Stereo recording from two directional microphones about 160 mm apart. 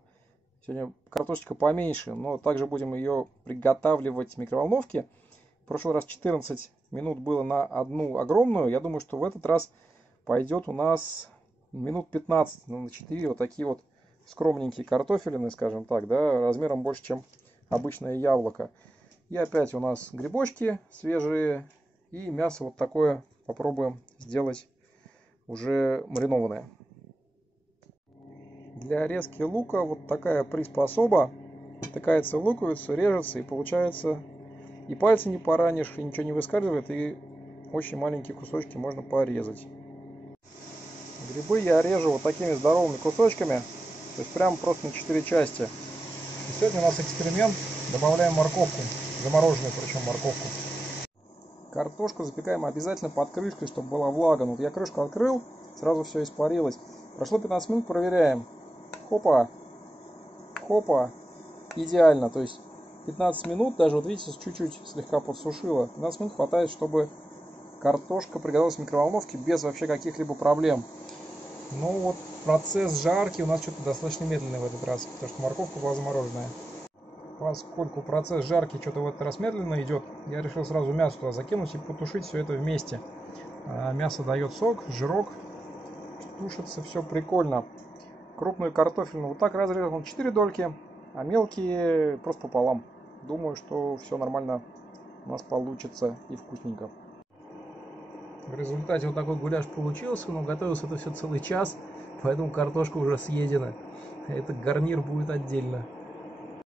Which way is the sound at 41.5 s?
10° left (ahead or behind).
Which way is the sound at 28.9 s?
10° left (ahead or behind).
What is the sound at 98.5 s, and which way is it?
Speech, 10° left (ahead or behind).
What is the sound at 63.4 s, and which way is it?
Speech, 5° left (ahead or behind).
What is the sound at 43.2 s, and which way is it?
Speech, 10° left (ahead or behind).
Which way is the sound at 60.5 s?
Centre (ahead or behind).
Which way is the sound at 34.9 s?
10° left (ahead or behind).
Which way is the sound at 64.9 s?
Centre (ahead or behind).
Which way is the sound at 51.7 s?
5° right (ahead or behind).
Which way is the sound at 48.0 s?
5° left (ahead or behind).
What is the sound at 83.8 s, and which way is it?
Speech, centre (ahead or behind).